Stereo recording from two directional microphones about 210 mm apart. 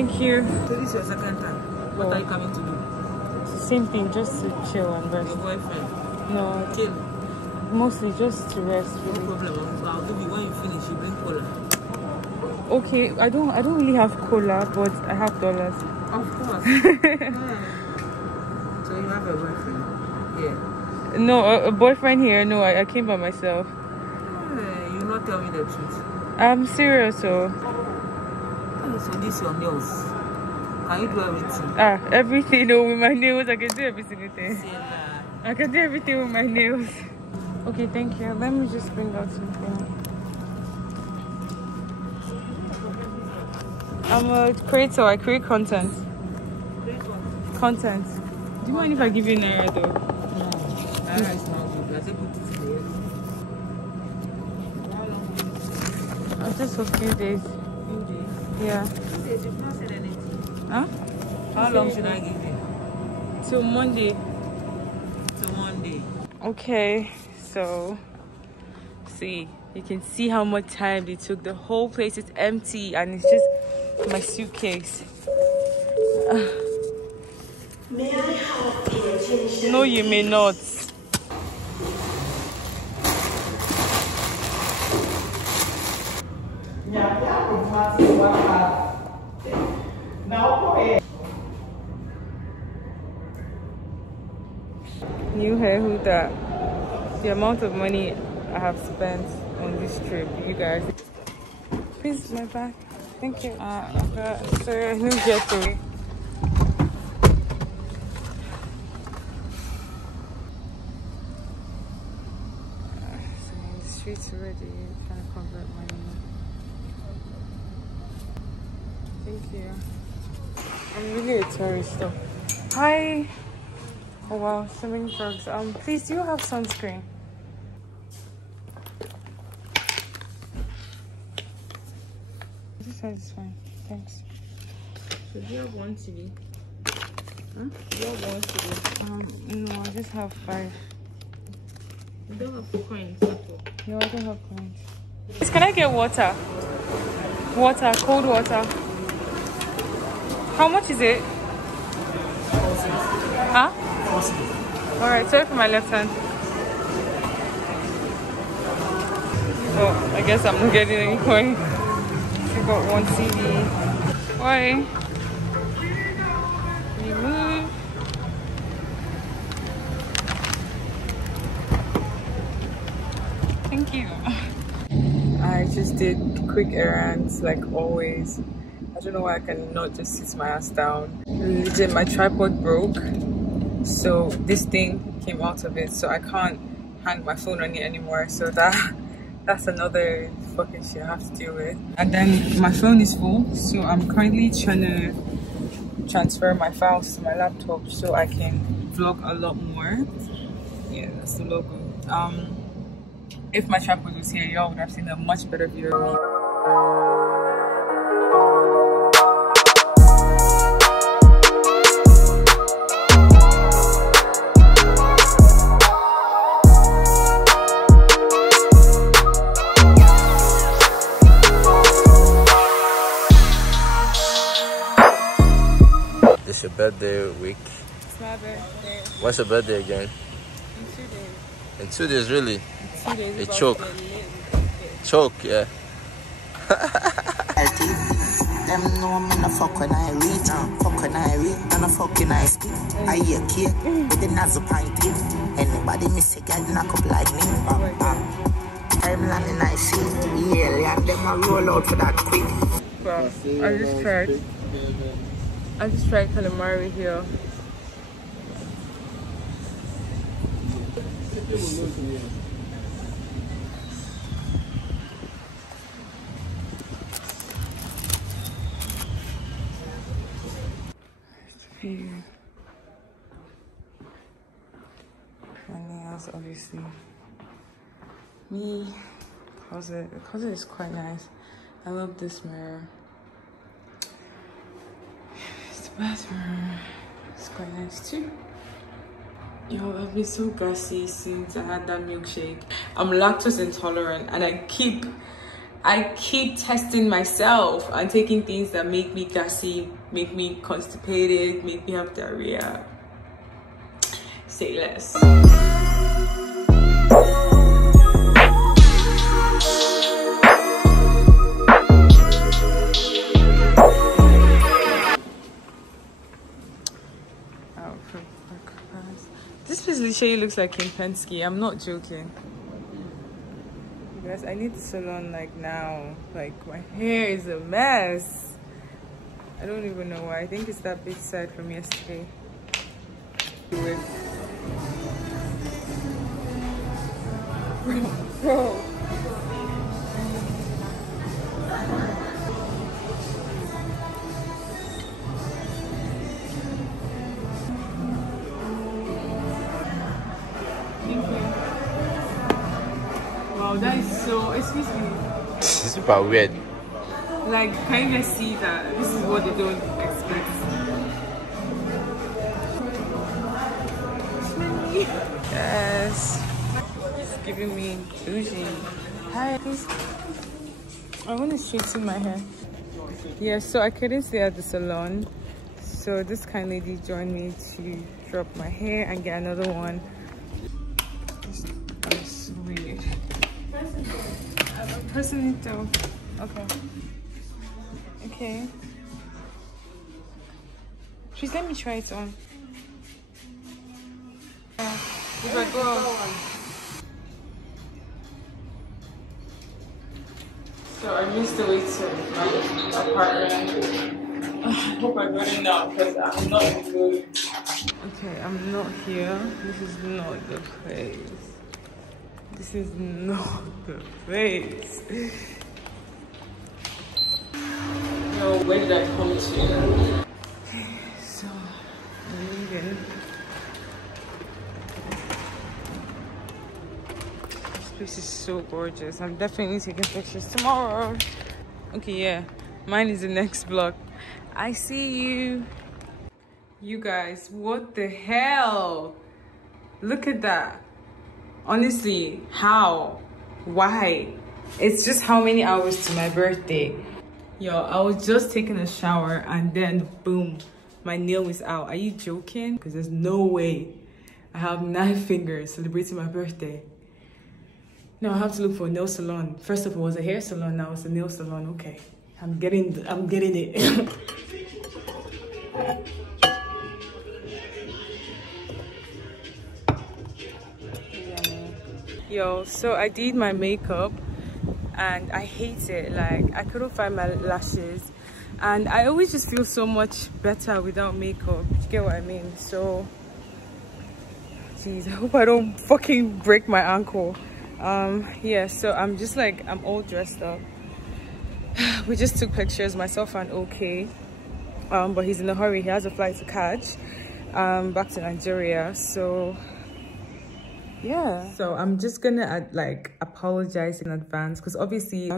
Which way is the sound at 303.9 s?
25° left (ahead or behind).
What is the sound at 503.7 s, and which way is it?
Speech, 5° left (ahead or behind).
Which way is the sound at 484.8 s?
10° left (ahead or behind).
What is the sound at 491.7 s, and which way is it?
Speech, centre (ahead or behind).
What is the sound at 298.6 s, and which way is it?
A woman's voice, 25° left (ahead or behind).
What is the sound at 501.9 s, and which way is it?
Speech, 10° left (ahead or behind).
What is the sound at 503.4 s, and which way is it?
A woman's voice, 15° right (ahead or behind).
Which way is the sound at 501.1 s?
15° left (ahead or behind).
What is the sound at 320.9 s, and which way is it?
A woman's voice, 25° left (ahead or behind).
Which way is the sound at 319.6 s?
30° left (ahead or behind).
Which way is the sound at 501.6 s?
10° right (ahead or behind).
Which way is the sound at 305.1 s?
Centre (ahead or behind).